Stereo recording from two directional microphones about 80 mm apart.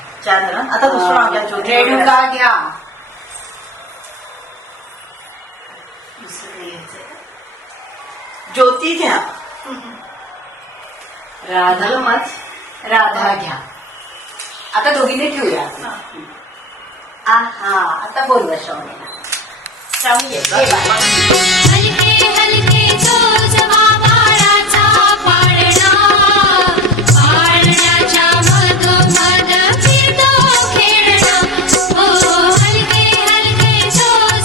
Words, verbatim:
चंद्रन आता दुसरा घ्या ज्योती रेणुका घ्या ज्योती घ्या राधा मत राधा घ्या आता दोघींनी ठेवूया आहा आता बोलवा श्रावणीला श्रावणी हलके हलके जो जवा वाराचा पाळणा पाळण्याच्या मधोमध फिरतो खेळणा ओ हलके हलके जो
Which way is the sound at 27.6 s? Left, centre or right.
Centre.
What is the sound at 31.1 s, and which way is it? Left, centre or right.
Music, centre.